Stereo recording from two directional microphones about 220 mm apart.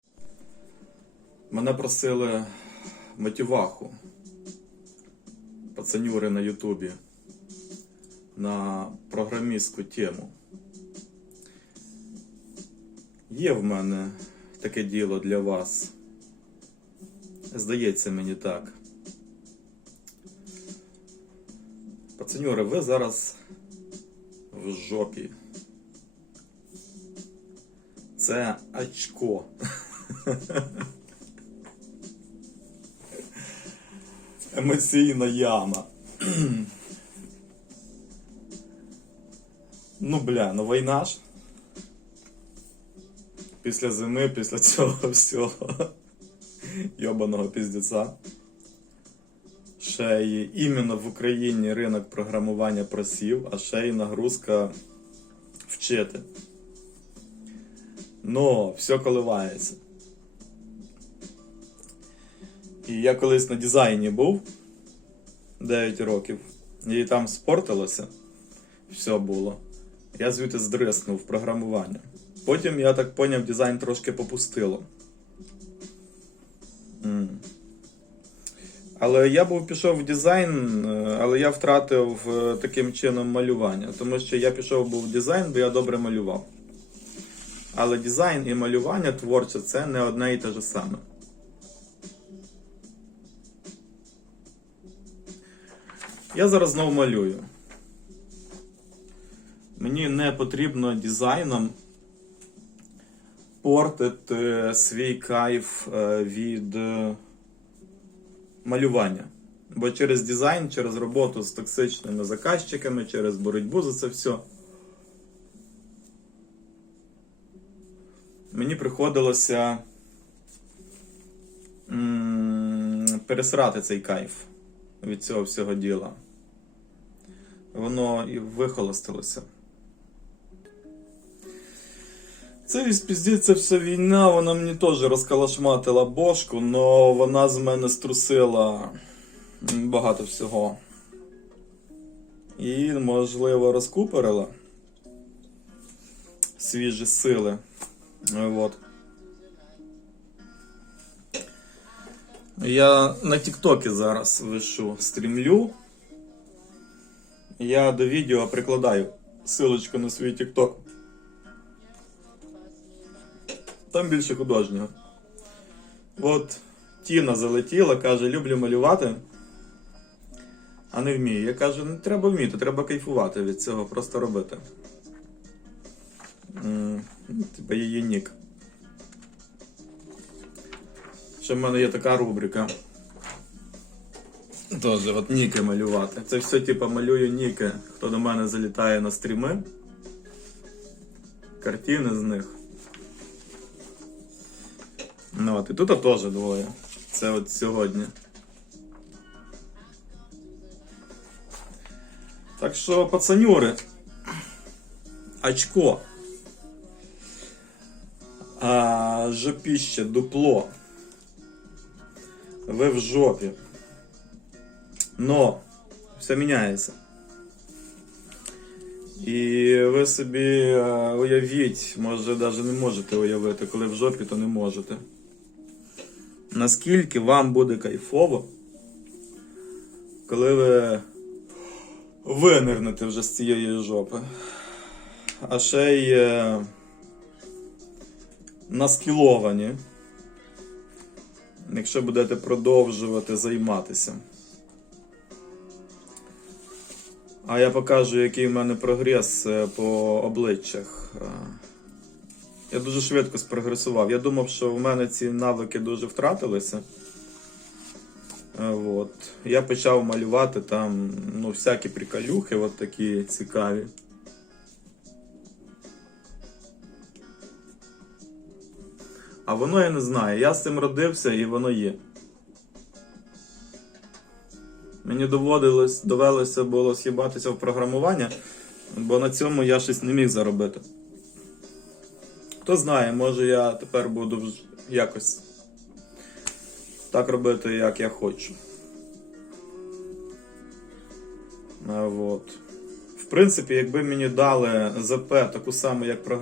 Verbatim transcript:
Мене просили мотиваху, пацанюри на ютубі, на програмістську тему. Є в мене таке діло для вас. Здається мені так. Пацанюри, ви зараз в жопі. Це очко. Емоційна яма. Ну, бля, ну війна ж. Після зими, після цього всього йобаного піздеця. Ще й іменно в Україні ринок програмування просів, а ще й нагрузка вчити. Но все коливається. І я колись на дизайні був дев'ять років, і там спортилося, все було. Я звідти здриснув в програмування. Потім, я так поняв, дизайн трошки попустило. Mm. Але я був пішов в дизайн, але я втратив таким чином малювання. Тому що я пішов був в дизайн, бо я добре малював. Але дизайн і малювання творче – це не одне і те ж саме. Я зараз знову малюю. Мені не потрібно дизайном портити свій кайф від малювання. Бо через дизайн, через роботу з токсичними заказчиками, через боротьбу за це все, мені приходилося м- пересрати цей кайф від цього всього діла. Воно і вихолостилося. Це віспіздіться вся війна, вона мені теж розкалашматила бошку, но вона з мене струсила багато всього. І, можливо, розкуперила свіжі сили. Вот. Я на тіктокі зараз вишу, стрімлю. Я до відео прикладаю ссылочку на свій тікток. Там більше художнього. От Тіна залетіла, каже, люблю малювати, а не вмію. Я кажу, не треба вміти, треба кайфувати від цього, просто робити. Типа її нік. Ще в мене є така рубрика. Тож, от ніки малювати. Це все типа малюю ніки, хто до мене залітає на стріми. Картини з них. Ну от, і тут теж двоє. Це от сьогодні. Так що, пацанюри, очко, а, жопіще, дупло, ви в жопі. Но все міняється. І ви собі уявіть, може навіть не можете уявити, коли в жопі, то не можете. Наскільки вам буде кайфово, коли ви винирнете вже з цієї жопи. А ще й е, наскіловані, якщо будете продовжувати займатися. А я покажу, який в мене прогрес по обличчях. Я дуже швидко спрогресував. Я думав, що в мене ці навики дуже втратилися. От. Я почав малювати там, ну, всякі приколюхи, от такі цікаві. А воно я не знаю. Я з цим родився і воно є. Мені доводилось, довелося було с'їбатися в програмування, бо на цьому я щось не міг заробити. Хто знає, може я тепер буду якось так робити, як я хочу. Вот. В принципі, якби мені дали ЗП таку саму, як програмування,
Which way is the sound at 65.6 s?
Centre (ahead or behind).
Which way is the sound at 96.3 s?
5° right (ahead or behind).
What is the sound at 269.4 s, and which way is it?
Speech, 5° right (ahead or behind).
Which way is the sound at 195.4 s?
5° right (ahead or behind).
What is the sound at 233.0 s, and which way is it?
Speech, centre (ahead or behind).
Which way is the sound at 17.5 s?
10° right (ahead or behind).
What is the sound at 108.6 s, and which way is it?
A man's voice, 5° right (ahead or behind).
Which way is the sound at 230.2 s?
5° right (ahead or behind).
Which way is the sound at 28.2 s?
10° right (ahead or behind).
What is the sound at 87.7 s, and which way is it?
A man's voice, 5° right (ahead or behind).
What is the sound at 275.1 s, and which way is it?
A man's voice, 5° right (ahead or behind).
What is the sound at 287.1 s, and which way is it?
A man's voice, 5° right (ahead or behind).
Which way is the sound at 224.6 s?
5° right (ahead or behind).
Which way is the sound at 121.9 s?
5° right (ahead or behind).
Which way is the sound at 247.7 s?
5° right (ahead or behind).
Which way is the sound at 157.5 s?
Centre (ahead or behind).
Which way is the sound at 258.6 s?
5° right (ahead or behind).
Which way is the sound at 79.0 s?
5° right (ahead or behind).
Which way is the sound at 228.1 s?
5° right (ahead or behind).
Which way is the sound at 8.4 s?
10° right (ahead or behind).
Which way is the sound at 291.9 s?
5° right (ahead or behind).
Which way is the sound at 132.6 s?
5° right (ahead or behind).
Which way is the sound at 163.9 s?
10° right (ahead or behind).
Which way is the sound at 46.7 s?
10° right (ahead or behind).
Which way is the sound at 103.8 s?
10° right (ahead or behind).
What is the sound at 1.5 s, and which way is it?
Speech, 10° right (ahead or behind).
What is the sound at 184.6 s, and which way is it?
Speech, 30° right (ahead or behind).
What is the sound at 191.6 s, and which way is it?
Speech, 10° right (ahead or behind).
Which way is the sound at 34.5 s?
10° right (ahead or behind).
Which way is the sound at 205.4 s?
5° right (ahead or behind).